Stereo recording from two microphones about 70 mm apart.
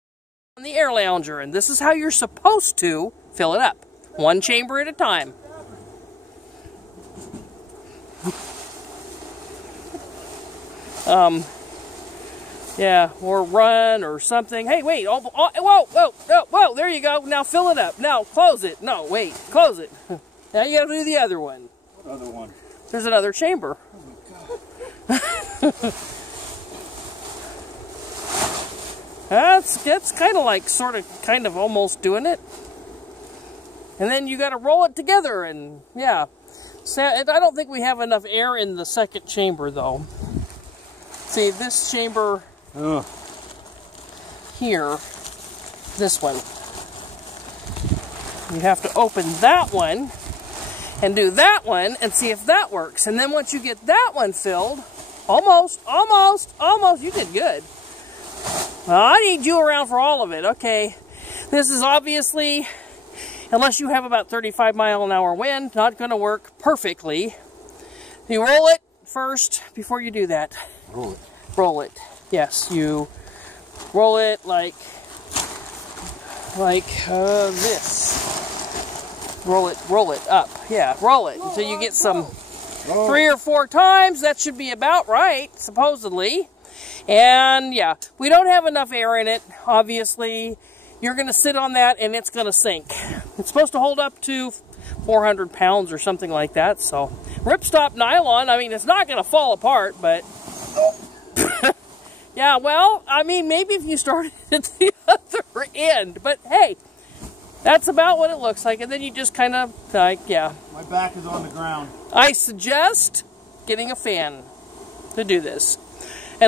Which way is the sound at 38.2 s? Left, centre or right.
Left.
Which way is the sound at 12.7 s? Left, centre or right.
Left.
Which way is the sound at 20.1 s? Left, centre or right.
Left.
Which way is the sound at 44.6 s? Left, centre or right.
Left.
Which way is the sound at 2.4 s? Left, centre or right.
Left.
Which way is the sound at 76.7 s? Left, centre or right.
Left.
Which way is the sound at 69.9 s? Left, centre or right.
Left.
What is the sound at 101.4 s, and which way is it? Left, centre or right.
Cough, left.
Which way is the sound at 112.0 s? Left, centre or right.
Left.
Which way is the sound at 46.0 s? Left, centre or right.
Left.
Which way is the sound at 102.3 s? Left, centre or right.
Left.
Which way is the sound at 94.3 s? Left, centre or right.
Centre.